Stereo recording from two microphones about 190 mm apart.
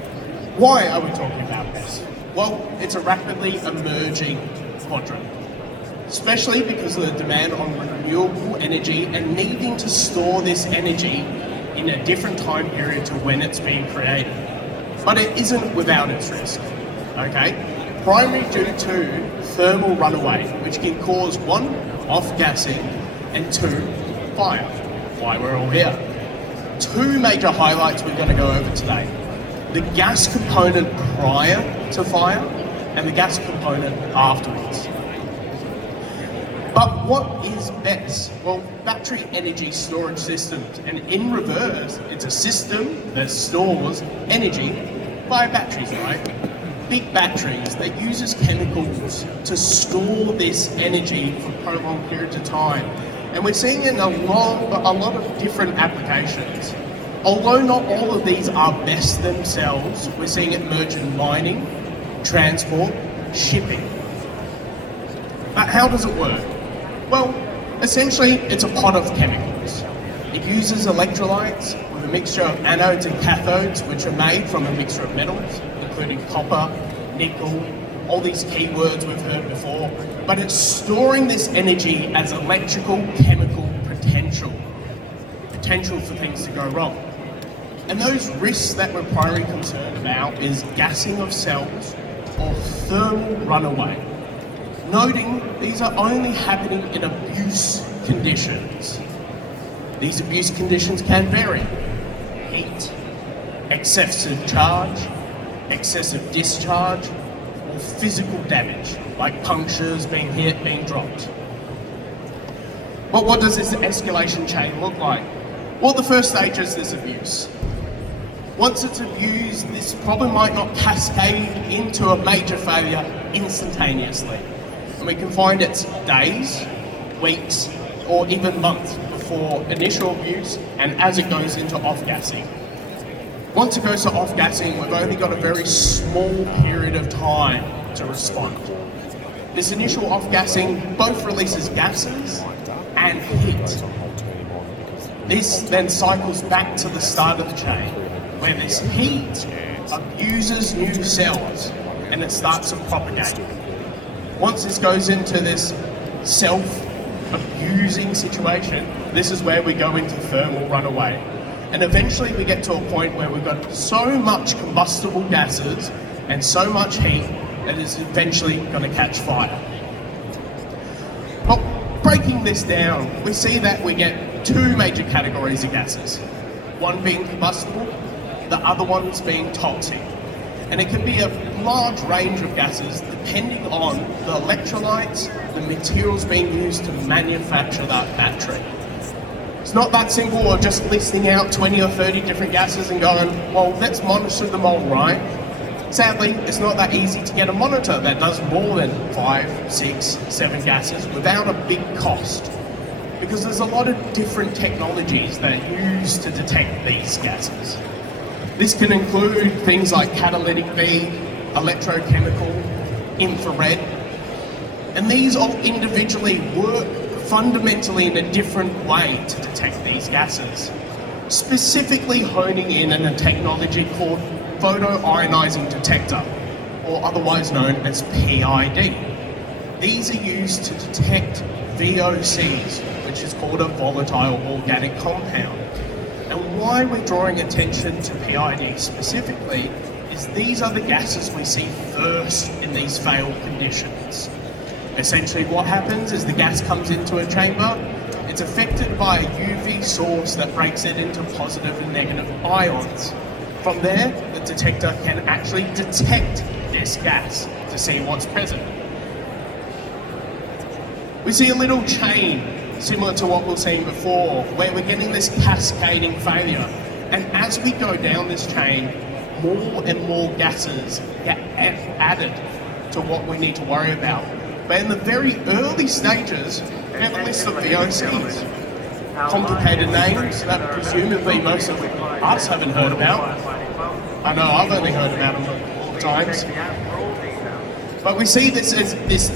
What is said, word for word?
Why are we talking about this? Well, it's a rapidly emerging quadrant, especially because of the demand on renewable energy and needing to store this energy in a different time period to when it's being created. But it isn't without its risk, okay? Primarily due to thermal runaway, which can cause one, off-gassing, and two, fire. Why we're all here. Two major highlights we're going to go over today. The gas component prior to fire and the gas component afterwards. But what is BESS? Well, battery energy storage systems, and in reverse, it's a system that stores energy via batteries, right? Big batteries that uses chemicals to store this energy for prolonged periods of time. And we're seeing it in a lot, a lot of different applications. Although not all of these are BESS themselves, we're seeing it merge in mining, transport, shipping. But how does it work? Well, essentially, it's a pot of chemicals. It uses electrolytes with a mixture of anodes and cathodes, which are made from a mixture of metals, including copper, nickel, all these keywords we've heard before. But it's storing this energy as electrical chemical potential, potential for things to go wrong. And those risks that we're primarily concerned about is gassing of cells or thermal runaway. Noting these are only happening in abuse conditions. These abuse conditions can vary. Heat, excessive charge, excessive discharge, or physical damage, like punctures, being hit, being dropped. But what does this escalation chain look like? Well, the first stage is this abuse. Once it's abused, this problem might not cascade into a major failure instantaneously. And we can find it's days, weeks, or even months before initial abuse and as it goes into off-gassing. Once it goes to off-gassing, we've only got a very small period of time to respond. This initial off-gassing both releases gases and heat. This then cycles back to the start of the chain, where this heat abuses new cells and it starts to propagate. Once this goes into this self-abusing situation, this is where we go into thermal runaway. And eventually we get to a point where we've got so much combustible gases and so much heat that it's eventually going to catch fire. Well, breaking this down, we see that we get two major categories of gases. One being combustible, the other one's being toxic. And it can be a large range of gases depending on the electrolytes, the materials being used to manufacture that battery. It's not that simple of just listing out twenty or thirty different gases and going, well, let's monitor them all, right? Sadly, it's not that easy to get a monitor that does more than five, six, seven gases without a big cost. Because there's a lot of different technologies that are used to detect these gases. This can include things like catalytic bead, electrochemical, infrared, and these all individually work fundamentally in a different way to detect these gases, specifically honing in on a technology called photoionizing detector, or otherwise known as P I D. These are used to detect V O Cs, which is called a volatile organic compound. And why we're drawing attention to P I D specifically is these are the gases we see first in these failed conditions. Essentially what happens is the gas comes into a chamber, it's affected by a U V source that breaks it into positive and negative ions. From there, the detector can actually detect this gas to see what's present. We see a little chain similar to what we've seen before, where we're getting this cascading failure. And as we go down this chain, more and more gases get added to what we need to worry about. But in the very early stages, we have a list of V O Cs, complicated names that presumably most of us haven't heard about. I know I've only heard about them all the times. But we see this as this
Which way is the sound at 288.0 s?
20° right (ahead or behind).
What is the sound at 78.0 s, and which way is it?
A man's voice, 25° right (ahead or behind).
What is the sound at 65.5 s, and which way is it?
A man's voice, 25° right (ahead or behind).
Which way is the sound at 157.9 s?
25° right (ahead or behind).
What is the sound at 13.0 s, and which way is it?
Speech, 20° right (ahead or behind).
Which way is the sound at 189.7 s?
20° right (ahead or behind).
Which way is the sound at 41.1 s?
20° right (ahead or behind).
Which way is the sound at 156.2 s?
25° right (ahead or behind).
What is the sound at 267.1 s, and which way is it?
Speech, 20° right (ahead or behind).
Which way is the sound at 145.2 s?
25° right (ahead or behind).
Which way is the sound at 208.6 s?
20° right (ahead or behind).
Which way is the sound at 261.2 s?
20° right (ahead or behind).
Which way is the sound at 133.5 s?
25° right (ahead or behind).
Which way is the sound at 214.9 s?
20° right (ahead or behind).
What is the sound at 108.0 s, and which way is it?
A man's voice, 25° right (ahead or behind).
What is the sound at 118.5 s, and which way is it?
A man's voice, 25° right (ahead or behind).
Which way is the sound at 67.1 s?
20° right (ahead or behind).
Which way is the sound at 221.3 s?
20° right (ahead or behind).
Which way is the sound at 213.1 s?
20° right (ahead or behind).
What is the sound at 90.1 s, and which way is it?
A man's voice, 20° right (ahead or behind).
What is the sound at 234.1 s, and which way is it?
Speech, 20° right (ahead or behind).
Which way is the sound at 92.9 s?
25° right (ahead or behind).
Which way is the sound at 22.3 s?
25° right (ahead or behind).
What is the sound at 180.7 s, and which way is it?
Speech, 20° right (ahead or behind).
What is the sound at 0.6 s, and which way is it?
Speech, 25° right (ahead or behind).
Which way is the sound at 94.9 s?
25° right (ahead or behind).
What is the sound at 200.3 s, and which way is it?
A man's voice, 20° right (ahead or behind).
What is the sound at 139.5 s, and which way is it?
A man's voice, 25° right (ahead or behind).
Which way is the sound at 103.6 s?
25° right (ahead or behind).